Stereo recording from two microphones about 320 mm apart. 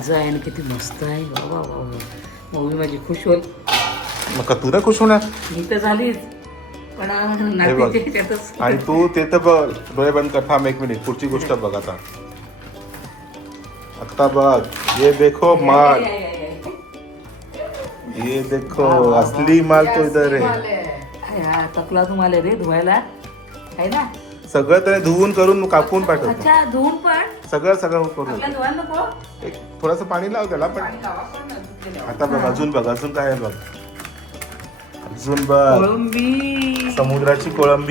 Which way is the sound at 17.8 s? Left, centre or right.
Centre.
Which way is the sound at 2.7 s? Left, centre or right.
Left.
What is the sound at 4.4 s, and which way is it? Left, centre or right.
A man's voice, centre.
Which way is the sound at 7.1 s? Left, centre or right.
Left.